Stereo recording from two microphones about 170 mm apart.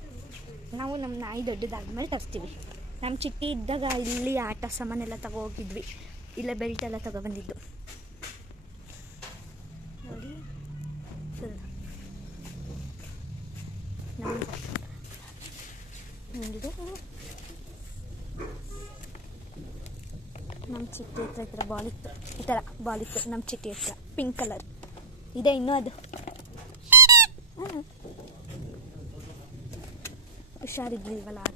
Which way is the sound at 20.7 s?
20° left (ahead or behind).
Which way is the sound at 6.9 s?
20° right (ahead or behind).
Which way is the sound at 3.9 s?
10° right (ahead or behind).